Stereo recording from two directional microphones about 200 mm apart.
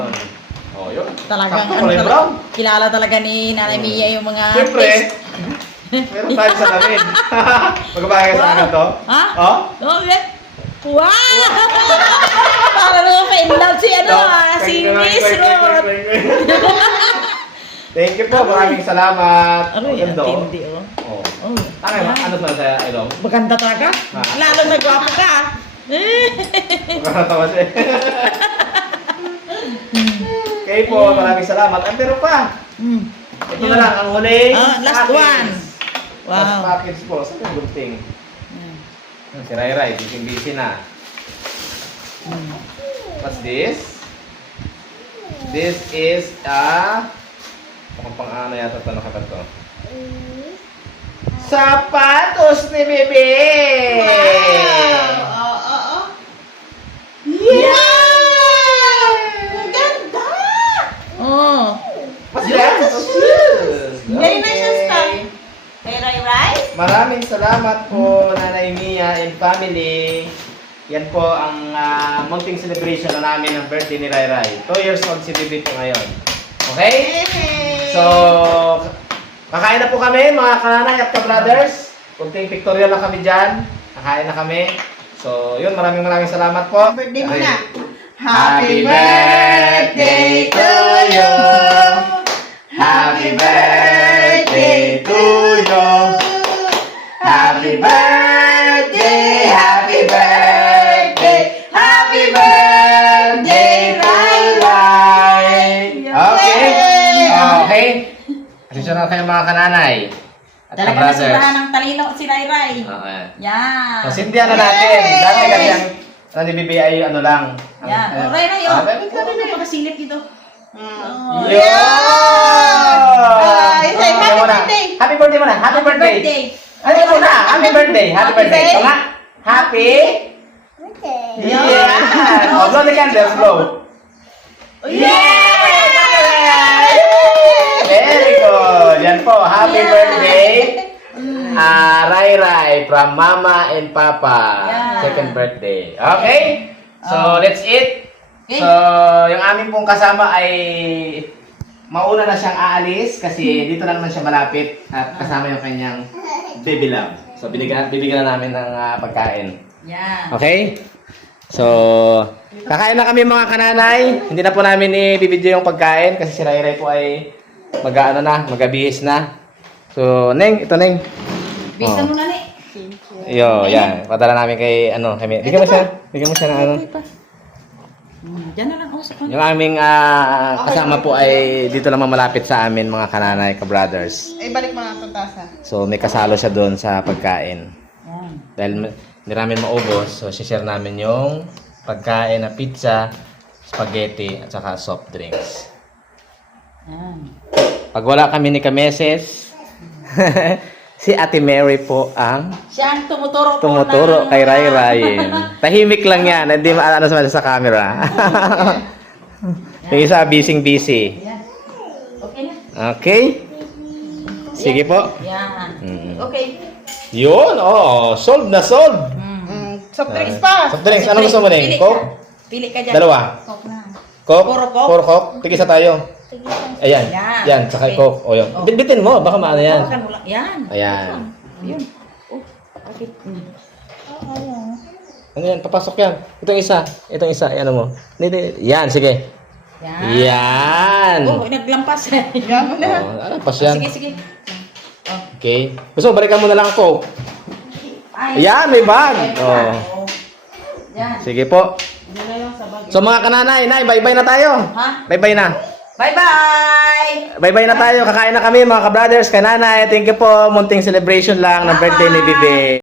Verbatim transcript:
Oh, yun. Talagang ano, talaga, kilala talaga ni Nanay Mia yung mga siyempre, meron tayo sa lamin. Magkabaya ka sa akin to? Ha? Oh? Okay. Wow! Parang naman pa-in-love si ano ah, si Miss Ruth. Thank you po, maraming salamat. Ano yan? Tindi oh. Oh. Tangay, ano sa sa ilong? Maganda talaga. Lalo nagwapo ka. Maganda tawa siya. Okay po, maraming salamat. Ang pero pa. Ito na lang, ang huling last one. Wow. Last package po. Saan yung gunting? Si Rai Rai, busy na. What's this? This is a... Pakang pang-ano yata ito nakapat ko. Sapatos ni Bebe! Wow! Oo, oo. Yeah! Ang ganda! Oh. What's that? Very nice and stuff. Hey, Rai Rai? Maraming salamat po, Nanay Mia and family. Yan po ang uh, munting celebration na namin ng birthday ni Rai Rai. Two years old si Bebe po ngayon. Okay? So, kakain na po kami mga kananay at ka-brothers. Kunting pictorial lang kami dyan. Kakain na kami. So, yun, maraming maraming salamat po. Birthday mo na. Happy birthday to you. Happy birthday to you. Happy birthday, happy birthday, happy birthday, Rai Rai. Okay? Okay? Asisyon na kayo mga kananay. Talaga nasurahan ng talino si Rai Rai. Okay. Yan. So, sindihan na natin. Dati kasi ang Nanay Bibi ay ano lang. Yan. Oh, Rai Rai, oh. Napakasilip dito. Yeah! Happy birthday! Happy birthday muna! Happy birthday! Ano mo na? Happy birthday! Happy birthday! Ito nga! Happy birthday! Yeah! Oh, blow the candles, blow! Yeah! Very good! Yan po, happy birthday! Uh, Rai Rai from Mama and Papa. Yeah. Second birthday. Okay? So, let's eat. Okay. So, yung aming pong kasama ay mauna na siyang aalis kasi dito lang na siya malapit at kasama yung kanyang baby love. So, bibigyan, bibigyan na namin ng uh, pagkain. Yeah. Okay? So, kakain na kami mga kananay. Hindi na po namin i-bibidyo yung pagkain kasi si Rai Rai po ay mag-ano na, mag-abihis na. So, Neng, ito Neng. Bisa mo na, Neng. Yo, yan. Padala namin kay, ano, kami. Bigyan mo siya, bigyan mo siya ng ano. Diyan na lang ako sa kanya. Yung aming uh, kasama po ay dito lang malapit sa amin, mga kananay, ka-brothers. Eh, balik mga tasa. So, may kasalo siya doon sa pagkain. Yan. Dahil hindi namin maubos, so share namin yung pagkain na pizza, spaghetti, at saka soft drinks. Yan. Pag wala kami ni Kameses, si Ate Mary po ang siya ang tumuturo po tumuturo kay Rai Rai. Tahimik lang yan, hindi maano sa camera. Yung isa busy busy. Okay na. Okay? Sige po. Yan. Okay. Yun, oh, solve na solve. Mm. Soft drinks pa. Soft drinks, ano gusto mo Neng? Coke? Pili ka dyan. Dalawa? Coke na. Coke? Puro Coke? Puro Coke? Tigisa tayo. Ayan, yan, yan saka okay. Coke. O, yun. Oh. Bitbitin mo, baka maano yan. Yan. Ayan. Yun. Oh, okay. Mm. Ano yan, papasok yan. Itong isa, itong isa, ano mo. Yan, sige. Yan. Yan. Oh, naglampas. Yan mo na. Oh, lampas yan. Sige, sige. Oh. Okay. Gusto, balikan mo na lang ako. Ayan, may bag. Oh. Yan. Sige po. So mga kananay, nay, bye-bye na tayo. Ha? Bye-bye na. Bye-bye! Bye-bye na tayo. Kakain na kami mga ka-brothers, kananay. Thank you po. Munting celebration lang ng birthday ni Bibi.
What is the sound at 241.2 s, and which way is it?
A woman's voice, 45° right (ahead or behind).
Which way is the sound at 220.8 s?
20° right (ahead or behind).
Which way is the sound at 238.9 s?
20° right (ahead or behind).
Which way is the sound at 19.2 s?
10° right (ahead or behind).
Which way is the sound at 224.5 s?
45° right (ahead or behind).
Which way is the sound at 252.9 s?
25° right (ahead or behind).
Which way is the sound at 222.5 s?
45° right (ahead or behind).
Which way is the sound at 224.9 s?
25° right (ahead or behind).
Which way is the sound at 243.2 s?
25° right (ahead or behind).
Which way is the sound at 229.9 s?
50° right (ahead or behind).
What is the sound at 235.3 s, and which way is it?
Speech, 25° right (ahead or behind).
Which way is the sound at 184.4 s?
Centre (ahead or behind).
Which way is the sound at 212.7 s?
5° right (ahead or behind).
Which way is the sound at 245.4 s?
25° right (ahead or behind).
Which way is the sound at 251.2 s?
5° left (ahead or behind).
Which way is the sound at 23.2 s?
35° left (ahead or behind).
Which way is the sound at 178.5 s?
50° left (ahead or behind).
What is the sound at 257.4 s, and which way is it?
A man's voice, 10° left (ahead or behind).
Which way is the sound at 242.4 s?
10° right (ahead or behind).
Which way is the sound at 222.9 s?
25° right (ahead or behind).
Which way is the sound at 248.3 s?
15° right (ahead or behind).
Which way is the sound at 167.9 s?
Centre (ahead or behind).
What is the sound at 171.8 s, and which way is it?
A woman's voice, 60° left (ahead or behind).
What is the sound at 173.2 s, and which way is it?
A man's voice, centre (ahead or behind).